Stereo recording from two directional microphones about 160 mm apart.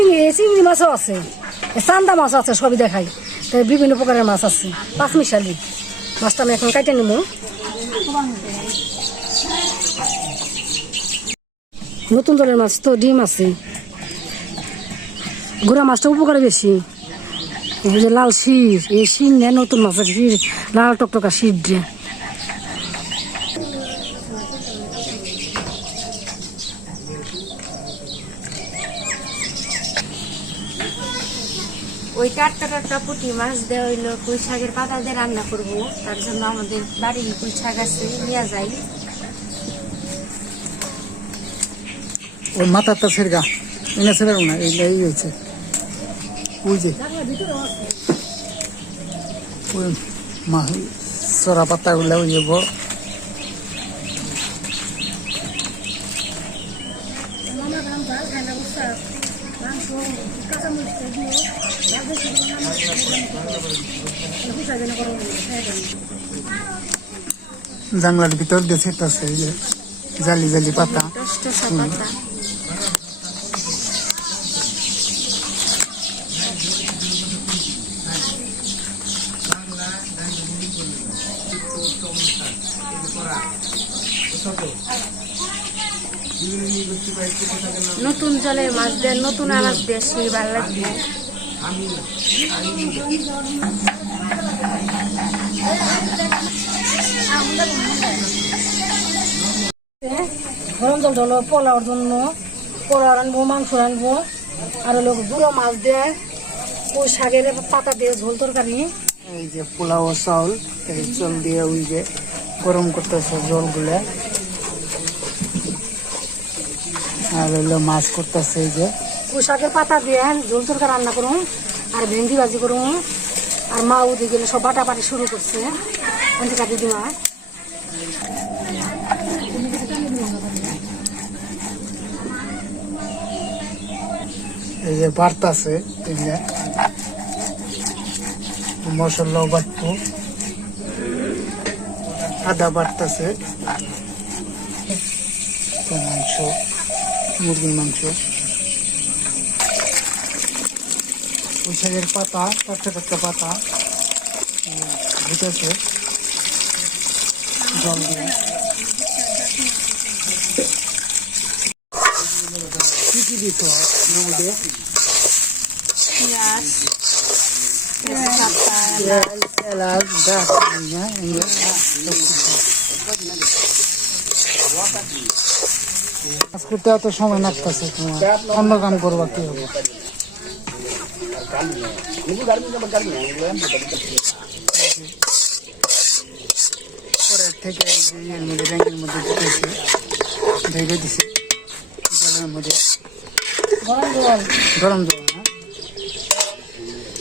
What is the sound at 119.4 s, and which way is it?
Speech, 5° right (ahead or behind).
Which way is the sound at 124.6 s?
5° right (ahead or behind).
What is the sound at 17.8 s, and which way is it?
Speech, 20° right (ahead or behind).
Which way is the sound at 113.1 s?
10° left (ahead or behind).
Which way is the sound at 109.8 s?
5° left (ahead or behind).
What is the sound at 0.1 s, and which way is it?
Speech, 5° left (ahead or behind).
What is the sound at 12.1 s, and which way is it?
Speech, 50° right (ahead or behind).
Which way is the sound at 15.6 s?
20° right (ahead or behind).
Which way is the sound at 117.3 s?
15° left (ahead or behind).